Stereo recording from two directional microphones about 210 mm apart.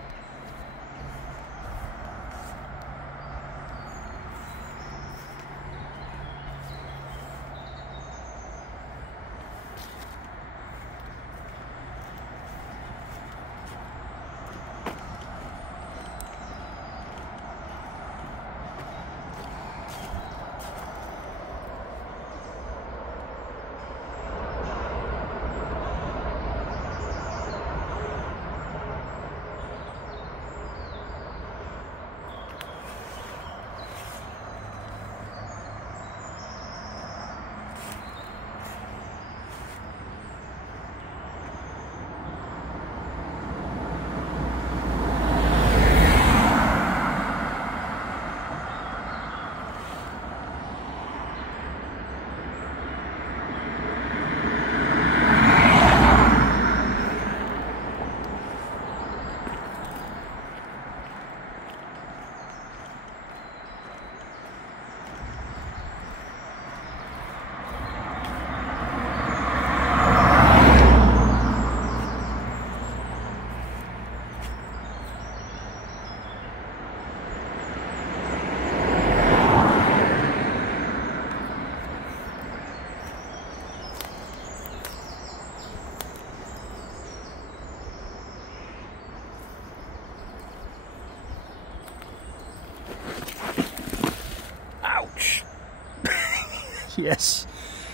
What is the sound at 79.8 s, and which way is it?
Vehicle, 40° left (ahead or behind).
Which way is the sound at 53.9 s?
65° right (ahead or behind).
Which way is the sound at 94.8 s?
20° right (ahead or behind).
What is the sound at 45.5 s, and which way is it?
Vehicle, 40° right (ahead or behind).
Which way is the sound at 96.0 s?
10° right (ahead or behind).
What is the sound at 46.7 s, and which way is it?
Vehicle, centre (ahead or behind).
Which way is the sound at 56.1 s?
40° left (ahead or behind).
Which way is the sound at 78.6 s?
45° right (ahead or behind).